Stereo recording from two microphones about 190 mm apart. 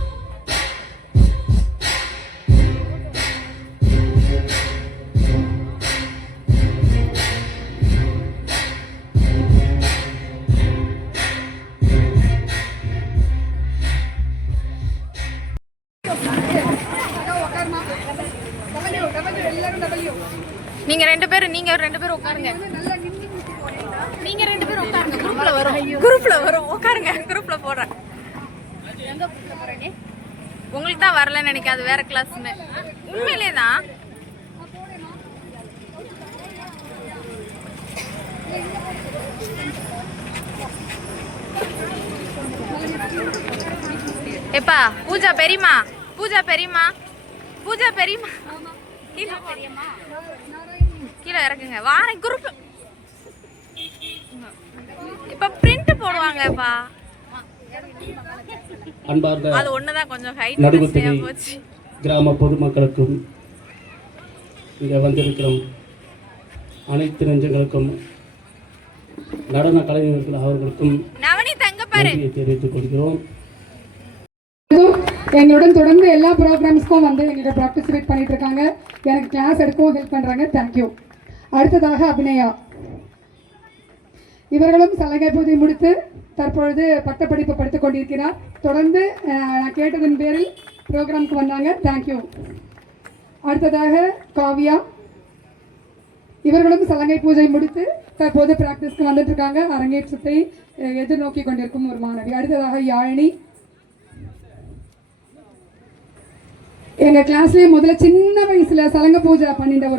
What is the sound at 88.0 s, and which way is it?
A woman's voice, 50° right (ahead or behind).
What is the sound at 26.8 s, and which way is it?
Speech, 5° left (ahead or behind).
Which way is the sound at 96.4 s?
50° right (ahead or behind).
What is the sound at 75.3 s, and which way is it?
A woman's voice, 50° right (ahead or behind).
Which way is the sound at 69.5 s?
50° right (ahead or behind).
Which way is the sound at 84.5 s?
45° right (ahead or behind).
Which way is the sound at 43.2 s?
50° left (ahead or behind).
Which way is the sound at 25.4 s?
20° left (ahead or behind).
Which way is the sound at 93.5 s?
50° right (ahead or behind).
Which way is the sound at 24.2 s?
30° left (ahead or behind).